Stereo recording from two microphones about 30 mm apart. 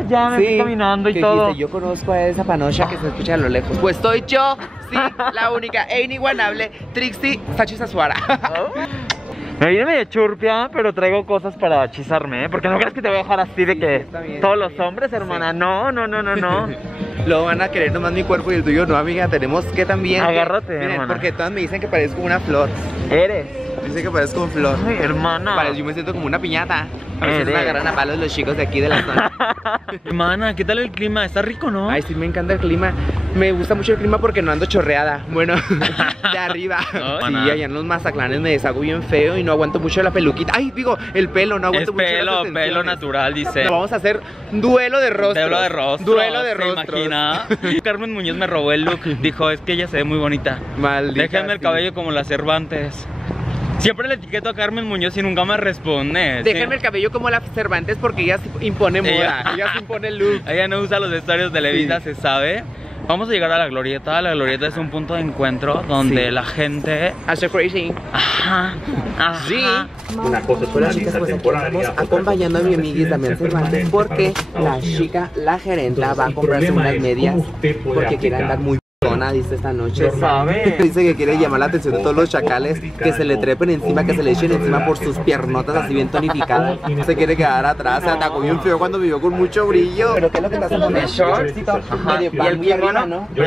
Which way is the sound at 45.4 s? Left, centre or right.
Left.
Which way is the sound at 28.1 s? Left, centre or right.
Centre.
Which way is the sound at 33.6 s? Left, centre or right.
Centre.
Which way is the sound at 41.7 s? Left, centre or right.
Centre.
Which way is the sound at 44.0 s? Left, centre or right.
Centre.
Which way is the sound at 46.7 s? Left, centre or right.
Left.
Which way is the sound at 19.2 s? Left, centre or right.
Centre.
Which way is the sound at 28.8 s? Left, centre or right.
Centre.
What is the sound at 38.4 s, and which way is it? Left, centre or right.
A man's voice, right.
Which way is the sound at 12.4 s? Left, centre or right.
Centre.